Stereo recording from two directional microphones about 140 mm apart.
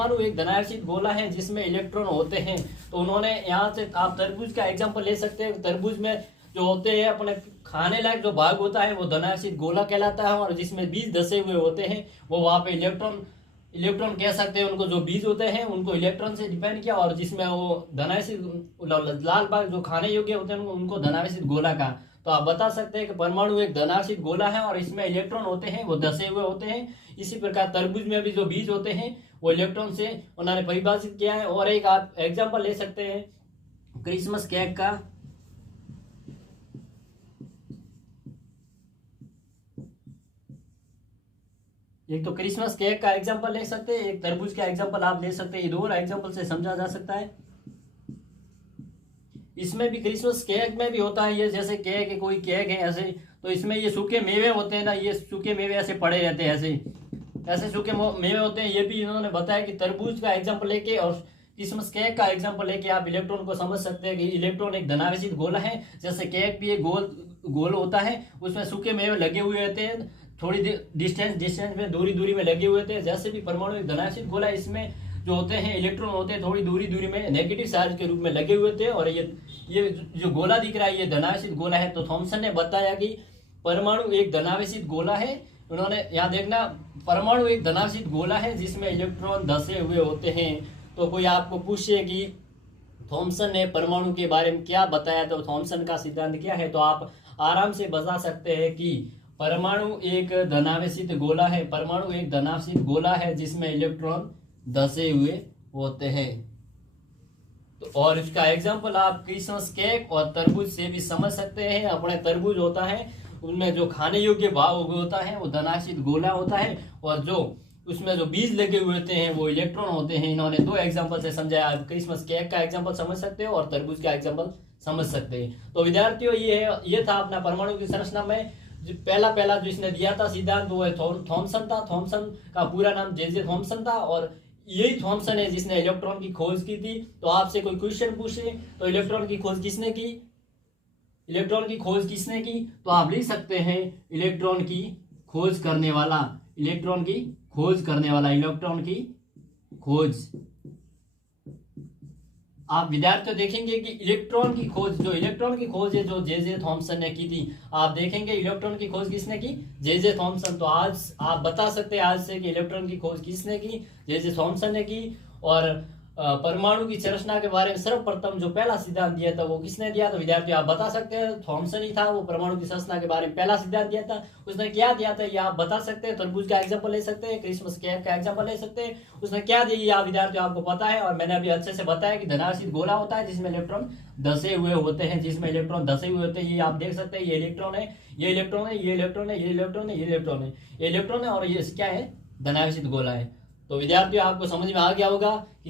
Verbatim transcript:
एक धनात्मक गोला है जिसमें इलेक्ट्रॉन होते हैं। तो उन्होंने यहाँ से आप तरबूज का एग्जांपल ले सकते हैं। तरबूज में जो होते हैं अपने खाने लायक जो भाग होता है वो धनात्मक गोला कहलाता है, और जिसमें बीज धसे हुए होते हैं वो वहाँ पे इलेक्ट्रॉन इलेक्ट्रॉन कह सकते हैं उनको। जो बीज होते हैं उनको इलेक्ट्रॉन से डिपेंड किया, और जिसमें वो धनात्मक लाल भाग जो खाने योग्य होते हैं उनको धनात्मक गोला का। तो आप बता सकते हैं कि परमाणु एक धनात्मक गोला है और इसमें इलेक्ट्रॉन होते हैं वो धसे हुए होते हैं। इसी प्रकार तरबूज में भी जो बीज होते हैं वो इलेक्ट्रॉन से उन्होंने परिभाषित किया है। और एक आप एग्जांपल ले सकते हैं क्रिसमस केक का। एक तो क्रिसमस केक का एग्जांपल ले सकते हैं, एक तरबूज का एग्जांपल आप ले सकते हैं। ये दो एग्जांपल से समझा जा सकता है। इसमें भी क्रिसमस केक में भी होता है ये, जैसे केक है, कोई केक है ऐसे, तो इसमें ये सूखे मेवे होते हैं ना, ये सूखे मेवे ऐसे पड़े रहते हैं, ऐसे ऐसे सूखे मेवे होते हैं। ये भी इन्होंने बताया कि तरबूज का एग्जांपल लेके और क्रिसमस केक का एग्जांपल लेके आप इलेक्ट्रॉन को समझ सकते हैं कि इलेक्ट्रॉन एक धनात्मक गोला है। जैसे केक भी एक गोल गोल होता है, उसमें सूखे मेवे लगे हुए रहते हैं, थोड़ी डिस्टेंस डिस्टेंस में दूरी दूरी में लगे हुए थे। जैसे भी परमाणु एक धनात्मक गोला, इसमें जो होते हैं इलेक्ट्रॉन होते हैं थोड़ी दूरी दूरी में नेगेटिव चार्ज के रूप में लगे हुए थे। और ये ये जो गोला दिख रहा है ये धनात्मक गोला है। तो थॉमसन ने बताया कि परमाणु एक धनात्मक गोला है। उन्होंने यहाँ देखना, परमाणु एक धनात्मक गोला है जिसमें इलेक्ट्रॉन धसे हुए होते हैं। तो कोई आपको पूछे कि थॉमसन ने परमाणु के बारे में क्या बताया, तो थॉमसन का सिद्धांत क्या है, तो आप आराम से बता सकते हैं कि परमाणु एक धनात्मक गोला है। परमाणु एक धनात्मक गोला है जिसमें इलेक्ट्रॉन धसे हुए होते हैं। तो और इसका एग्जांपल आप क्रिसमस केक और तरबूज से भी समझ सकते हैं। अपने तरबूज होता है उनमें जो खाने योग्य भाग होता है वो धनात्मक गोला होता है, और जो उसमें जो बीज लगे हुए होते हैं वो इलेक्ट्रॉन होते हैं। इन्होंने दो एग्जांपल से समझाया। आप क्रिसमस केक का एग्जांपल समझ सकते हो और तरबूज का एग्जांपल समझ सकते हैं। तो विद्यार्थियों ये ये था अपना परमाणु की संरचना में पहला पहला जो इसने दिया था सिद्धांत वो है थॉमसन था। थॉमसन का पूरा नाम जे जे थॉमसन था, और यही थॉमसन है जिसने इलेक्ट्रॉन की खोज की थी। तो आपसे कोई क्वेश्चन पूछे तो इलेक्ट्रॉन की खोज किसने की इलेक्ट्रॉन की खोज किसने की तो आप लिख सकते हैं इलेक्ट्रॉन की खोज करने वाला इलेक्ट्रॉन की खोज करने वाला इलेक्ट्रॉन की खोज। आप विद्यार्थी देखेंगे कि इलेक्ट्रॉन की खोज जो इलेक्ट्रॉन की खोज है जो जे जे थॉमसन ने की थी। आप देखेंगे इलेक्ट्रॉन की खोज किसने की, जे जे थॉमसन। तो आज आप बता सकते हैं आज से कि इलेक्ट्रॉन की खोज किसने की, जे जे थॉमसन ने की। और परमाणु की संरचना के बारे में सर्वप्रथम जो पहला सिद्धांत दिया था वो किसने दिया, तो विद्यार्थी आप बता सकते हैं थॉमसन ही था। वो परमाणु की संरचना के बारे में पहला सिद्धांत दिया था। उसने क्या दिया था ये आप बता सकते हैं। तरबूज का एग्जांपल ले सकते हैं, क्रिसमस केक का एग्जांपल ले सकते हैं। उसने क्या दिया आप विद्यार्थी आपको पता है, और मैंने अभी अच्छे से बताया कि धनात्मक गोला होता है जिसमें इलेक्ट्रॉन धसे हुए होते हैं जिसमें इलेक्ट्रॉन धसे हुए होते हैं। ये आप देख सकते हैं ये इलेक्ट्रॉन है, ये इलेक्ट्रॉन है, ये इलेक्ट्रॉन है, ये इलेक्ट्रॉन है, ये इलेक्ट्रॉन है, ये इलेक्ट्रॉन है, और ये क्या है धनात्मक गोला है। तो विद्यार्थियों आपको समझ में आ गया होगा कि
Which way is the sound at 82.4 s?
40° left (ahead or behind).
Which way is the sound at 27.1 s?
40° left (ahead or behind).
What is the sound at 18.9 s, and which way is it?
Speech, 40° left (ahead or behind).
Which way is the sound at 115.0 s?
30° left (ahead or behind).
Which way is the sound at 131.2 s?
40° left (ahead or behind).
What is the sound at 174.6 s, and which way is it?
Speech, 35° left (ahead or behind).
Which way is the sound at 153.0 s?
40° left (ahead or behind).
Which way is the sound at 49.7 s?
30° left (ahead or behind).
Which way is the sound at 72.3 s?
40° left (ahead or behind).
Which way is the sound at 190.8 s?
35° left (ahead or behind).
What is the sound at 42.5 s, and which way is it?
Speech, 35° left (ahead or behind).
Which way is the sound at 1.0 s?
40° left (ahead or behind).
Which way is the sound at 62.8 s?
35° left (ahead or behind).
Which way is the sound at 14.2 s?
35° left (ahead or behind).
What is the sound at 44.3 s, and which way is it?
Speech, 20° left (ahead or behind).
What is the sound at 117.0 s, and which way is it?
Speech, 35° left (ahead or behind).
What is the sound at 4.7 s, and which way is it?
Speech, 40° left (ahead or behind).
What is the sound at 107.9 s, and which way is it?
Speech, 40° left (ahead or behind).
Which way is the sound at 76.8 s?
35° left (ahead or behind).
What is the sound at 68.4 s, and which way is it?
Speech, 30° left (ahead or behind).